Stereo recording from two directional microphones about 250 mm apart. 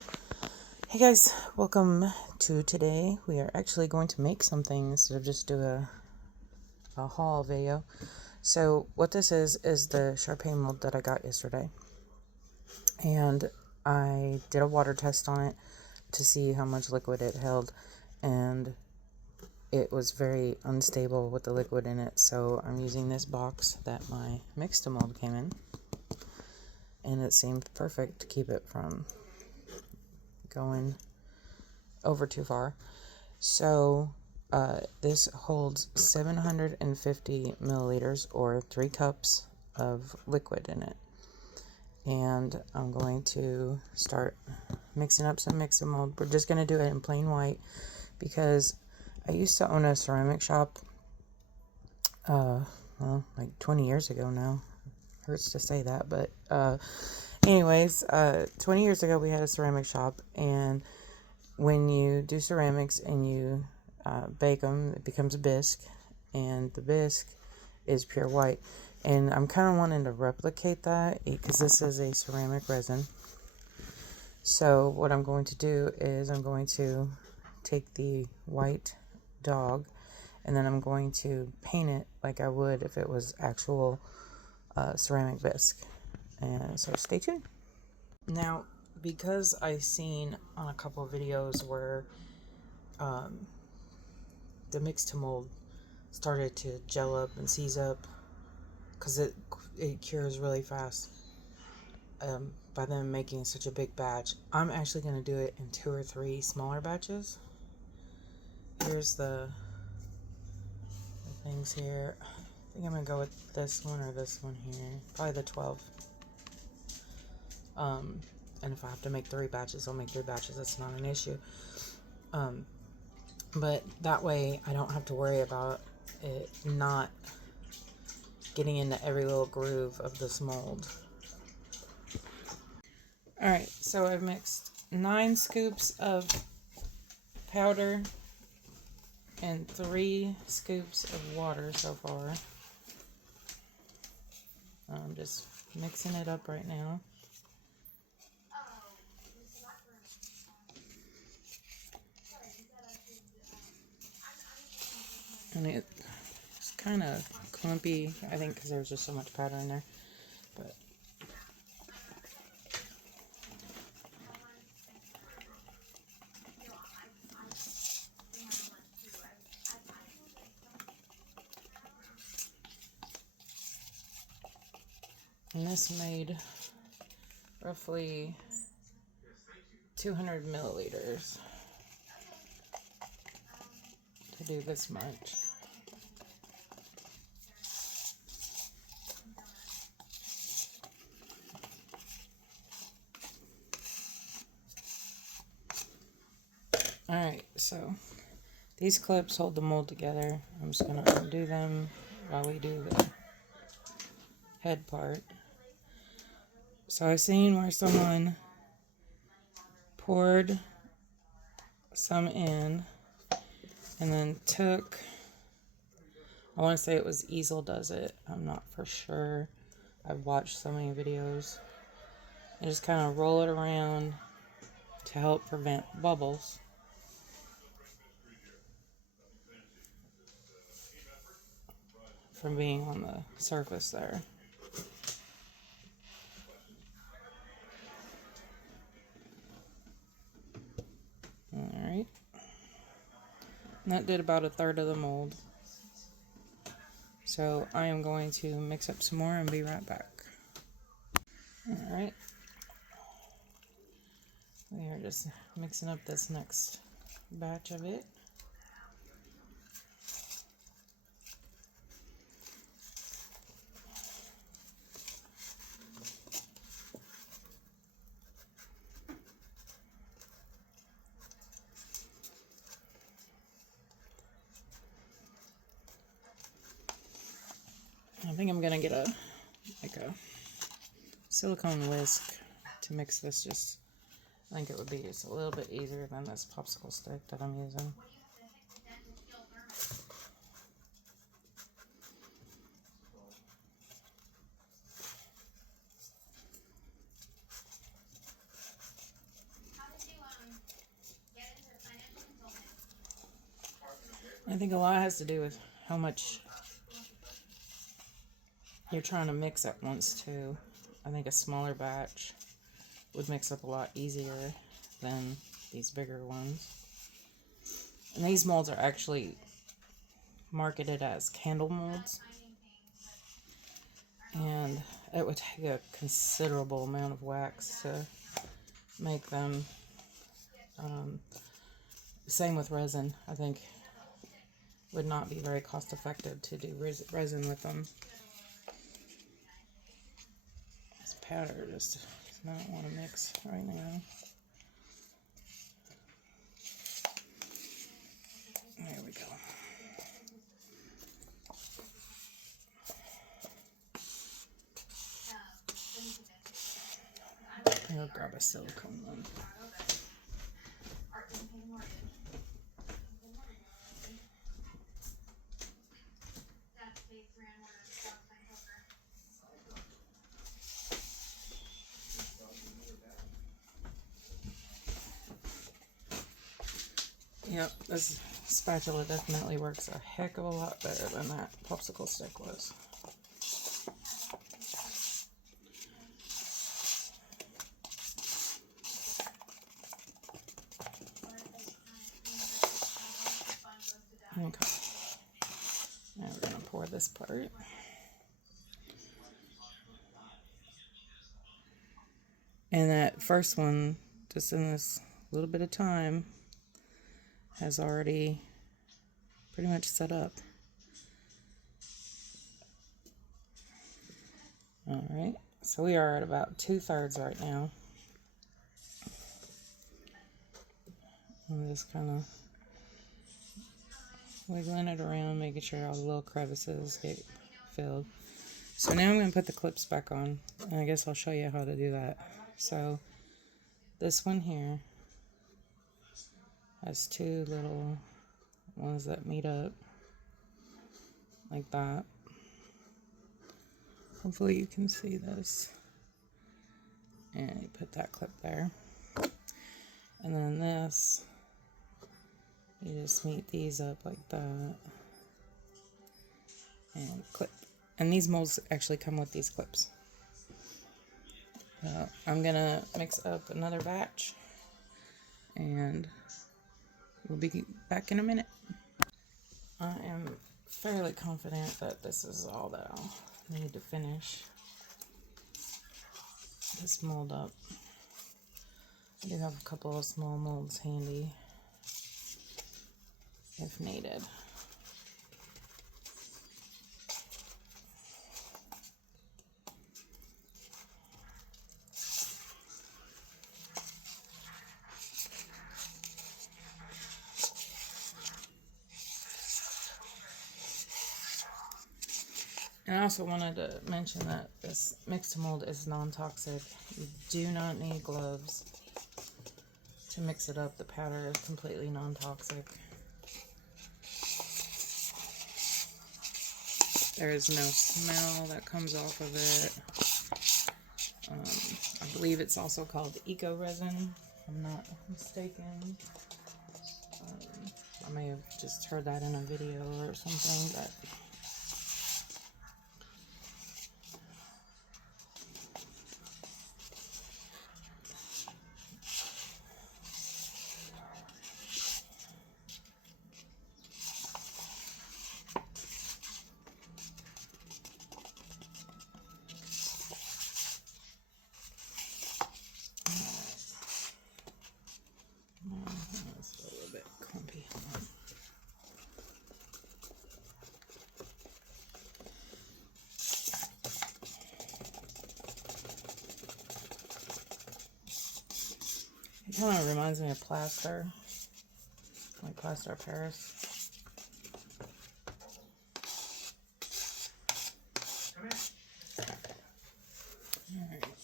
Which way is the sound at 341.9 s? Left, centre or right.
Right.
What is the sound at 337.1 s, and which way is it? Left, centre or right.
Speech, right.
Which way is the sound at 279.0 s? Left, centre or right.
Right.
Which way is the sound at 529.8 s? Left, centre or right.
Right.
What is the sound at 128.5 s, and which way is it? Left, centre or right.
Speech, centre.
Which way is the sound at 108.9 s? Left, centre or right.
Centre.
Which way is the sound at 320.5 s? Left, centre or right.
Right.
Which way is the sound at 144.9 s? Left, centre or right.
Right.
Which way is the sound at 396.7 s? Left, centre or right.
Centre.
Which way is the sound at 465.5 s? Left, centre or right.
Right.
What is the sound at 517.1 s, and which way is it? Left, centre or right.
Speech, right.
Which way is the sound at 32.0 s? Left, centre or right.
Right.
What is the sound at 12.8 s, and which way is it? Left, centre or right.
Speech, centre.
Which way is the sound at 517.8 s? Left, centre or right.
Right.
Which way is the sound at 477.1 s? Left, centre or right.
Right.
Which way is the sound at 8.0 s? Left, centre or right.
Centre.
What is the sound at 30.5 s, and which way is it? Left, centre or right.
Speech, centre.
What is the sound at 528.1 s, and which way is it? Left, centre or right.
Speech, right.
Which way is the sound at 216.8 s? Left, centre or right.
Right.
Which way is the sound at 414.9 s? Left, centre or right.
Right.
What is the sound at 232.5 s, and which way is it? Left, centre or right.
Speech, right.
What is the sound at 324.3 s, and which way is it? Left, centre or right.
Speech, right.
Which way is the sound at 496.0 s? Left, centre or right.
Right.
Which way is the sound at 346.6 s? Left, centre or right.
Right.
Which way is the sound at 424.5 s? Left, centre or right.
Right.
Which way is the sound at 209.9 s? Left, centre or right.
Right.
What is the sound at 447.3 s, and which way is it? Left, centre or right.
Speech, right.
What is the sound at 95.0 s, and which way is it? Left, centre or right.
A woman's voice, centre.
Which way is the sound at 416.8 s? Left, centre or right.
Centre.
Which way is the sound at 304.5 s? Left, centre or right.
Right.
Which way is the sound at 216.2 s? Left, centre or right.
Right.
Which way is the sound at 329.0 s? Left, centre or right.
Centre.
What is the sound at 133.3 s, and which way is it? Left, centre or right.
Speech, right.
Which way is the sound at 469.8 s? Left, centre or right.
Right.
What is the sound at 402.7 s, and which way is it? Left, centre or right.
Speech, right.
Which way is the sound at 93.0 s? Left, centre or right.
Centre.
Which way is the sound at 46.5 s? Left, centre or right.
Centre.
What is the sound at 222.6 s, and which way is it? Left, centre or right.
Speech, right.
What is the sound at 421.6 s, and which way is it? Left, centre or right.
Speech, right.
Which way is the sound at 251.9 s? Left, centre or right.
Right.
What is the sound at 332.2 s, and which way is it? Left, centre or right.
Speech, right.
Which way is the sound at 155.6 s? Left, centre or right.
Right.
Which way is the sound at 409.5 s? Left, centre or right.
Right.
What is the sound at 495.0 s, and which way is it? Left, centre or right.
Dog, right.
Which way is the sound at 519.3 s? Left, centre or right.
Right.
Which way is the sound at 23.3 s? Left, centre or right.
Right.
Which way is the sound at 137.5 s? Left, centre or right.
Right.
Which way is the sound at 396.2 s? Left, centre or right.
Right.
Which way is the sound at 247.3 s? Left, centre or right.
Right.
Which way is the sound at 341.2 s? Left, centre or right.
Right.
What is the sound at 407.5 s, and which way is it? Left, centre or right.
Speech, right.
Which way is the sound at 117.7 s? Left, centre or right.
Left.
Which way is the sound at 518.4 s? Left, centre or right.
Right.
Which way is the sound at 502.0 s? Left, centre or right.
Right.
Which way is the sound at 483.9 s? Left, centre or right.
Right.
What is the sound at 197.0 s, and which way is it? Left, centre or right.
Cutlery, right.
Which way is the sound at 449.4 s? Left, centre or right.
Right.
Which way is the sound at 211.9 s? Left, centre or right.
Right.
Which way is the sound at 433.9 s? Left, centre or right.
Right.